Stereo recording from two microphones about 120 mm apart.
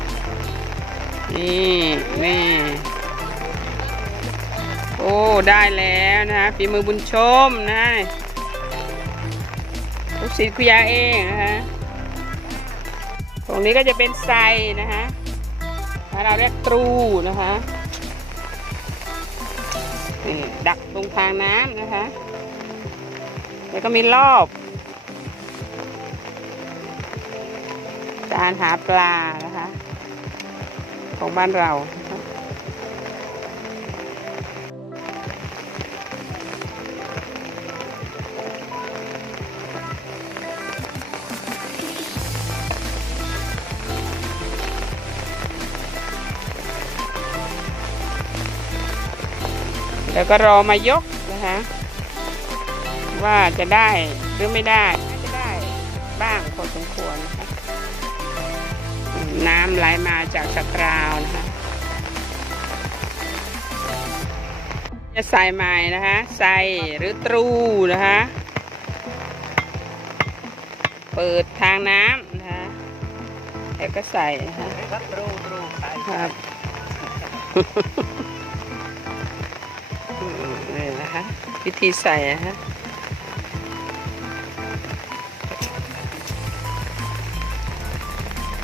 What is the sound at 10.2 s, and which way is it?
Speech, 10° right (ahead or behind).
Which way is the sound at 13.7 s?
20° right (ahead or behind).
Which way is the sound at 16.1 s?
35° right (ahead or behind).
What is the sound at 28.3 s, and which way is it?
Speech, 25° right (ahead or behind).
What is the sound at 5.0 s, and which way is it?
Speech, 5° right (ahead or behind).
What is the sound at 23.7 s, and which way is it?
Speech, 20° right (ahead or behind).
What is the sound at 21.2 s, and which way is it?
Speech, 30° right (ahead or behind).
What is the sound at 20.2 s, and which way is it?
Music, 25° right (ahead or behind).